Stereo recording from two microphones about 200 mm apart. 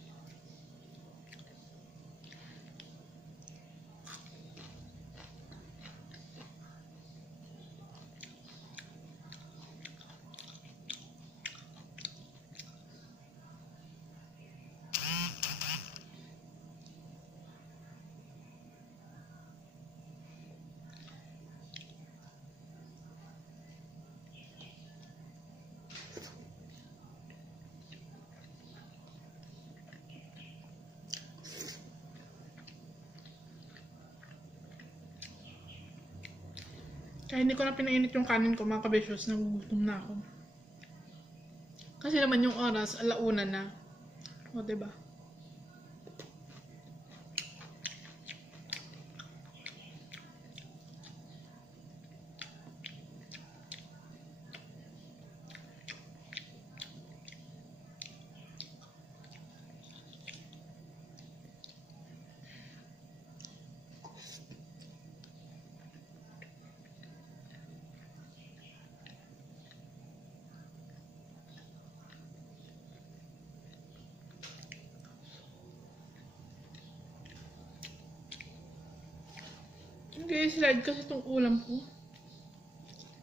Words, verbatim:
Kaya hindi ko na pinainit yung kanin ko, mga kabesyos, nagugutom na ako. Kasi naman yung oras, alauna na. O, diba? Okay, slide kasi itong ulam ko.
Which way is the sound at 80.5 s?
Centre (ahead or behind).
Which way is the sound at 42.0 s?
5° right (ahead or behind).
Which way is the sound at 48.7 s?
5° right (ahead or behind).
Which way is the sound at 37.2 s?
5° right (ahead or behind).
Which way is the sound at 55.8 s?
70° right (ahead or behind).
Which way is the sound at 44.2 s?
Centre (ahead or behind).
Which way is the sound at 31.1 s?
20° right (ahead or behind).